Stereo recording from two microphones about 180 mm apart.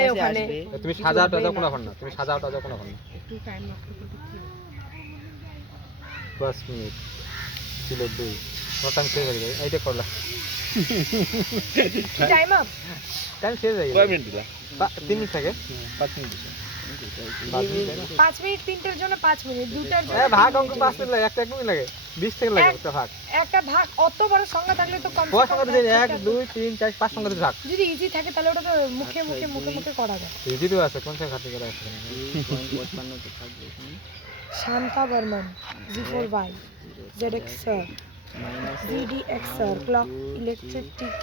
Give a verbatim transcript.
ওখানে তুমি সাজা টাজা কোন এখন না তুমি সাজা টাজা কোন এখন না একটু টাইম নষ্ট করতে পাঁচ মিনিট ছিল দুই টাইম শেষ হয়ে গেল এইটা করলা টাইম আপ টাইম শেষ হয়ে গেল কয় মিনিট দিলা তিন মিনিট থাকে পাঁচ মিনিট পাঁচ মিনিট তিনটার জন্য পাঁচ মিনিট দুটার জন্য ভাগ অঙ্ক পাঁচ মিনিট লাগে একটা এক মিনিট লাগে বিশ সেকেন্ড লাগে একটা ভাগ একটা ভাগ অত বড় সংখ্যা থাকলে তো কম সংখ্যা দিলে এক দুই তিন চার পাঁচ সংখ্যা দিলে ভাগ যদি ইজি থাকে তাহলে ওটা তো মুখে মুখে মুখে মুখে করা যায় ইজি তো আছে কোন সংখ্যা ঘাটি করা আছে পঁচপান্ন তো থাকবে এখানে শান্তা বর্মন জি four Y Z x sir G D x sir clock electric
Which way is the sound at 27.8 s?
55° right (ahead or behind).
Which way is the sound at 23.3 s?
50° right (ahead or behind).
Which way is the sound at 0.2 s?
Centre (ahead or behind).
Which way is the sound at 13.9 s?
55° right (ahead or behind).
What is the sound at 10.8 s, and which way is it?
Speech, 50° right (ahead or behind).